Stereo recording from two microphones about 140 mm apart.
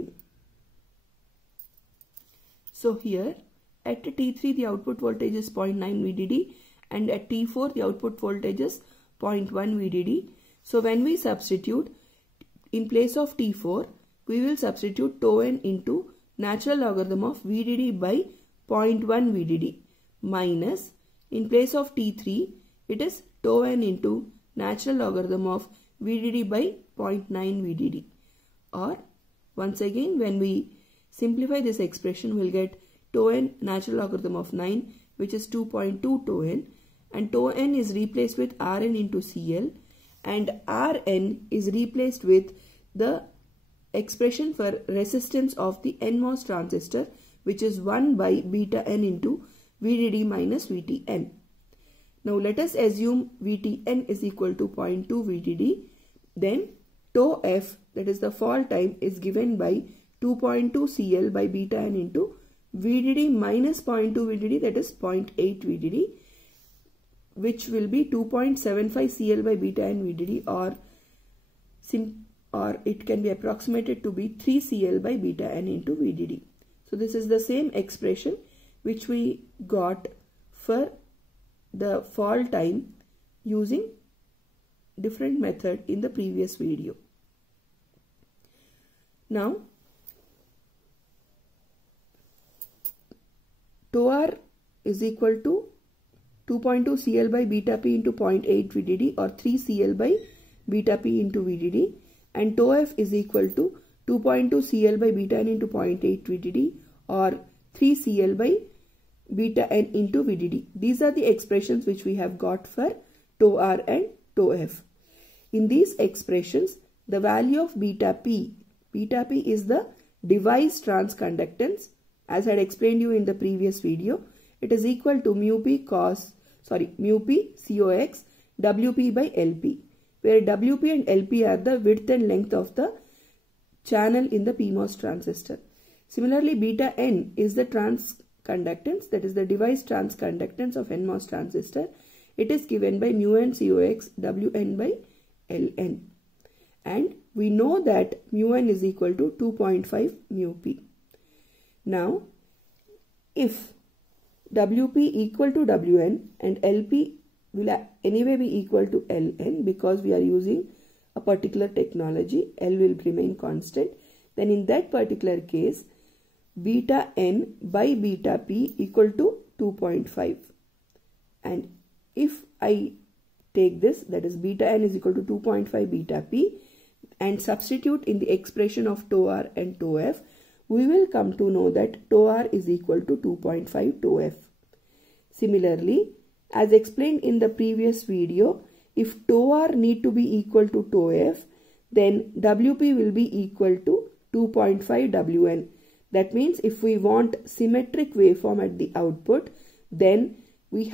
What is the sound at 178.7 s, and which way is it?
Speech, 10° left (ahead or behind).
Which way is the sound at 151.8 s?
15° left (ahead or behind).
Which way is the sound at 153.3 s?
15° left (ahead or behind).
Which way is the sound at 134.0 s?
15° left (ahead or behind).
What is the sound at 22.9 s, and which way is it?
Speech, 15° left (ahead or behind).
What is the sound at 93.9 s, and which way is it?
Speech, 10° left (ahead or behind).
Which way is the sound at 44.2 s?
15° left (ahead or behind).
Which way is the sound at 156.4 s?
15° left (ahead or behind).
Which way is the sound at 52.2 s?
20° left (ahead or behind).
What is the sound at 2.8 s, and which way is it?
Speech, 10° left (ahead or behind).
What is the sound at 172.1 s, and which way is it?
A woman's voice, 15° left (ahead or behind).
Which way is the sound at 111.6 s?
15° left (ahead or behind).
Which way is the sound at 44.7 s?
15° left (ahead or behind).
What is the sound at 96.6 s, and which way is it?
Speech, 15° left (ahead or behind).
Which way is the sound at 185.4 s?
15° left (ahead or behind).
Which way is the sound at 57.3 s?
15° left (ahead or behind).